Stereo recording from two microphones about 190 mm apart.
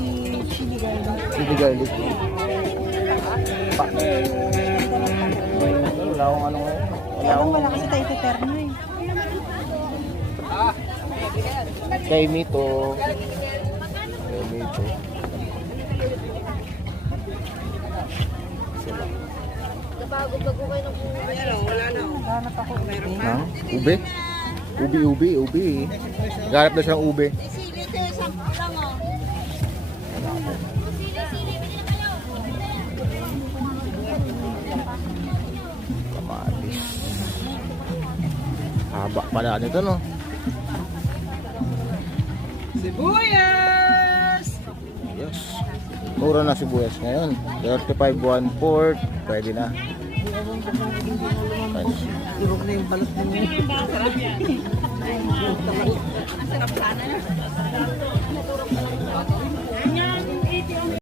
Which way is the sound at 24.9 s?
20° right (ahead or behind).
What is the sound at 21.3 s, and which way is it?
Vehicle, 45° left (ahead or behind).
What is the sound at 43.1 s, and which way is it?
Cat, 60° left (ahead or behind).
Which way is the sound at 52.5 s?
50° left (ahead or behind).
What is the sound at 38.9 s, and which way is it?
Speech, 5° right (ahead or behind).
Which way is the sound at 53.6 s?
30° left (ahead or behind).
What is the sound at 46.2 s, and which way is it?
Speech, 15° left (ahead or behind).